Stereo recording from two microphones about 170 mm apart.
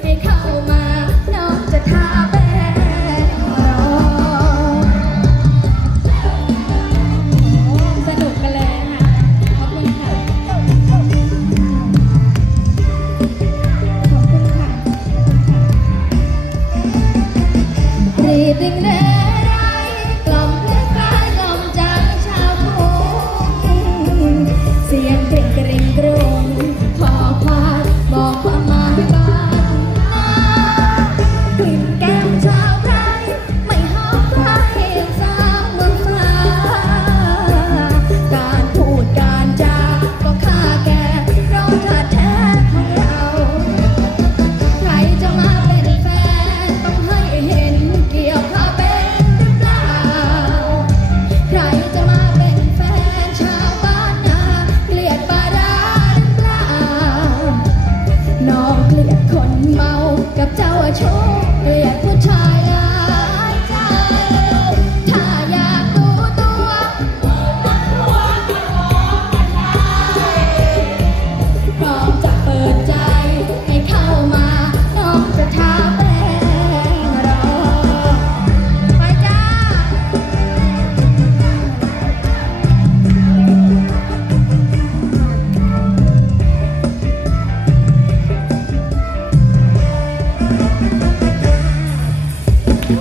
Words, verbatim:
ให้เข้ามาน้องจะทาแป้งรอสนุกกันเลยค่ะขอบคุณค่ะขอบคุณค่ะรีดดึงเร่ไรกล่อมเลือดกายกล่อมใจชาวทุ่งเสียงเพลงกริ่งกรุงขอความบอกความหมายบ้างกลิ่นแก้มชาวไร่ไม่หอมใครสาวเมืองฟ้าการพูดการจาก็ค่าแก่รสชาติแท้ของเราใครจะมาเป็นแฟนต้องให้เห็นเกี่ยวข้าเป็นหรือเปล่าใครจะมาเป็นแฟนชาวบ้านนาเกลียดปลาร้าหรือเปล่าน้องเกลียดคนเมากับเจ้าโชคเกลียดผู้ชายหลายใจถ้าอยากดูตัวพร้อมจะเปิดใจให้เข้ามาน้องจะทาแป้งรอไปจ้า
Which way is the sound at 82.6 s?
15° left (ahead or behind).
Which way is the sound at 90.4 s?
15° left (ahead or behind).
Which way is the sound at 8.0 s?
35° left (ahead or behind).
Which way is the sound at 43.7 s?
20° left (ahead or behind).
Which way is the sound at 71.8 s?
30° left (ahead or behind).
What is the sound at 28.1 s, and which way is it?
Music, 25° left (ahead or behind).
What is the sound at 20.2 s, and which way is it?
Music, 45° left (ahead or behind).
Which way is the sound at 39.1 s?
15° left (ahead or behind).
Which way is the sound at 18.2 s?
45° left (ahead or behind).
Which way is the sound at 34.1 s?
20° left (ahead or behind).